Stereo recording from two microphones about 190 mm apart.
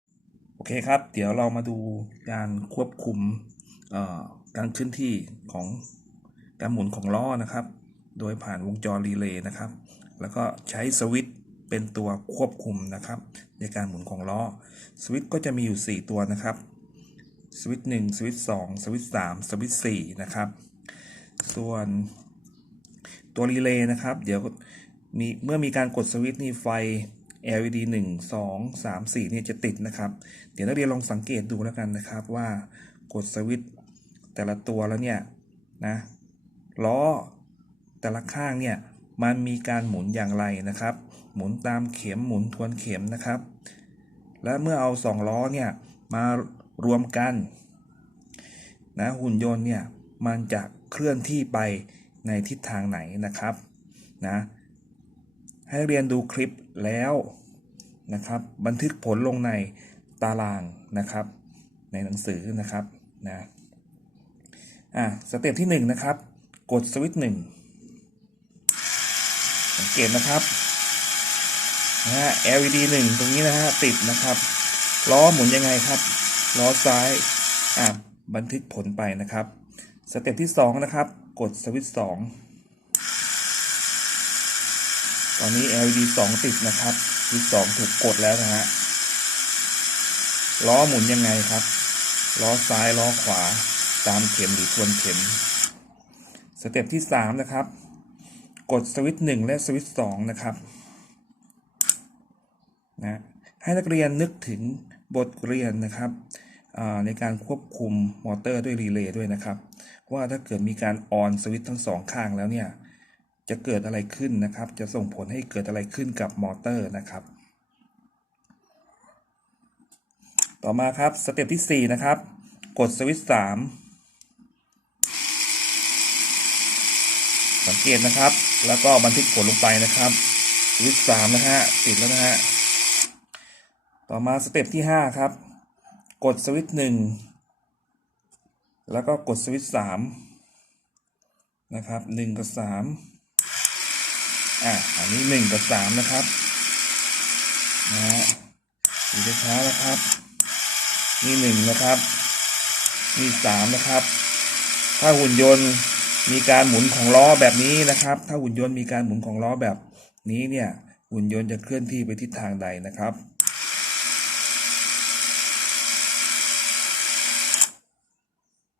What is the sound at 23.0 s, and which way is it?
Speech, 5° right (ahead or behind).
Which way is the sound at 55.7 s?
5° right (ahead or behind).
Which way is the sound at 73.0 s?
15° left (ahead or behind).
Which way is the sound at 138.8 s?
15° right (ahead or behind).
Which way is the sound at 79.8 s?
15° right (ahead or behind).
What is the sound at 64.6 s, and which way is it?
Speech, 15° right (ahead or behind).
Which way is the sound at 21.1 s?
Centre (ahead or behind).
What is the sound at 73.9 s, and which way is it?
Speech, 15° left (ahead or behind).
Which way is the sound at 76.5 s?
15° left (ahead or behind).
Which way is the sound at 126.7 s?
5° left (ahead or behind).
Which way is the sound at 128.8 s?
5° right (ahead or behind).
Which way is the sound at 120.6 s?
15° right (ahead or behind).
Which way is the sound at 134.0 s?
15° right (ahead or behind).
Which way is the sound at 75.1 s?
Centre (ahead or behind).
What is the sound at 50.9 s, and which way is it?
Speech, 5° right (ahead or behind).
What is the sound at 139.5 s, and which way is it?
Speech, centre (ahead or behind).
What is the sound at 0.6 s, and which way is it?
Speech, centre (ahead or behind).